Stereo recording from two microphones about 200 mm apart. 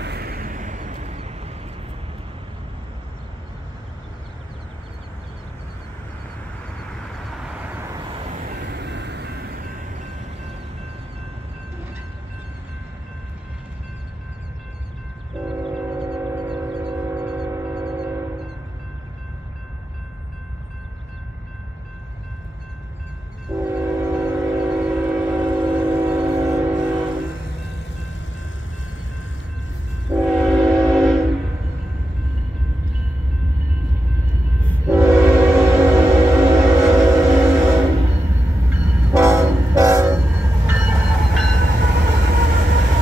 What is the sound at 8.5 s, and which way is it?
Train, 55° right (ahead or behind).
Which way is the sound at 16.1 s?
15° right (ahead or behind).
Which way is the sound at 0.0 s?
50° right (ahead or behind).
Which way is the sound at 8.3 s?
40° right (ahead or behind).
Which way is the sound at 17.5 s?
10° right (ahead or behind).